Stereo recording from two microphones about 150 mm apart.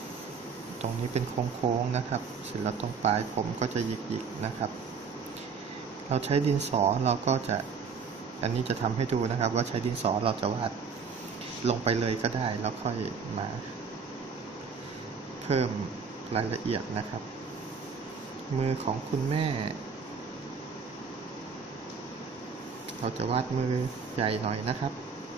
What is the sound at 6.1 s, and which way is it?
Speech, 45° right (ahead or behind).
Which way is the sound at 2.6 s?
50° right (ahead or behind).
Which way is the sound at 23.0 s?
45° right (ahead or behind).